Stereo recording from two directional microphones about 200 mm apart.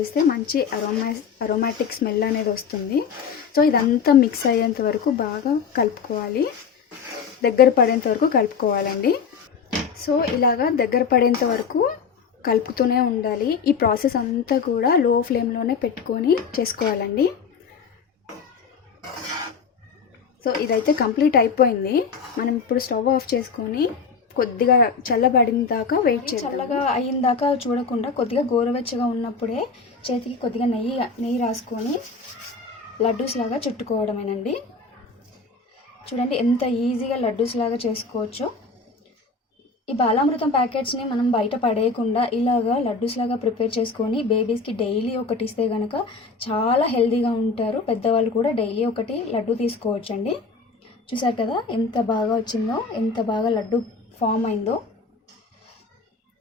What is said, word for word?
వేస్తే మంచి aroma aromatic smell అనేది వస్తుంది. సో ఇదంతా మిక్స్ అయ్యేంత వరకు బాగా కలుపుకోవాలి, దగ్గర పడేంత వరకు కలుపుకోవాలండి. సో ఇలాగా దగ్గర పడేంత వరకు కలుపుతూనే ఉండాలి. ఈ ప్రాసెస్ అంతా కూడా లో ఫ్లేమ్లోనే పెట్టుకొని చేసుకోవాలండి. సో ఇదైతే కంప్లీట్ అయిపోయింది. మనం ఇప్పుడు స్టవ్ ఆఫ్ చేసుకొని కొద్దిగా చల్లబడిన దాకా వెయిట్ చేయాలి. చల్లగా అయిన దాకా చూడకుండా కొద్దిగా గోరువెచ్చగా ఉన్నప్పుడే చేతికి కొద్దిగా నెయ్యి నెయ్యి రాసుకొని లడ్డూస్ లాగా చుట్టుకోవడమేనండి. చూడండి ఎంత ఈజీగా లడ్డూస్ లాగా చేసుకోవచ్చు. ఈ బాలామృతం ప్యాకెట్స్ని మనం బయట పడేయకుండా ఇలాగా లడ్డూస్ లాగా ప్రిపేర్ చేసుకొని బేబీస్కి డైలీ ఒకటి ఇస్తే కనుక చాలా హెల్తీగా ఉంటారు. పెద్దవాళ్ళు కూడా డైలీ ఒకటి లడ్డు తీసుకోవచ్చండి. చూసారు కదా ఎంత బాగా వచ్చిందో, ఎంత బాగా లడ్డు ఫామ్ అయిందో.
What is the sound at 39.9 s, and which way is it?
A woman's voice, 30° left (ahead or behind).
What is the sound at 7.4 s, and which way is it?
A woman's voice, 50° left (ahead or behind).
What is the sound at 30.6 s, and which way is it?
A woman's voice, 30° left (ahead or behind).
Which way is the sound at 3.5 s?
50° left (ahead or behind).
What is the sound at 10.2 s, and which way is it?
A woman's voice, 50° left (ahead or behind).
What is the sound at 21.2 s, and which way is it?
Speech, 50° left (ahead or behind).